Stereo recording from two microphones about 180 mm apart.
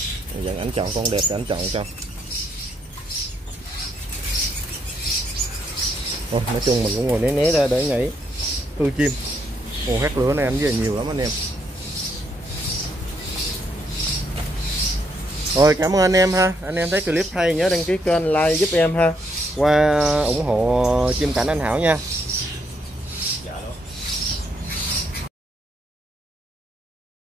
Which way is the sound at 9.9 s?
15° right (ahead or behind).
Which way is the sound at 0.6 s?
30° right (ahead or behind).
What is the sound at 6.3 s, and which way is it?
Speech, 25° right (ahead or behind).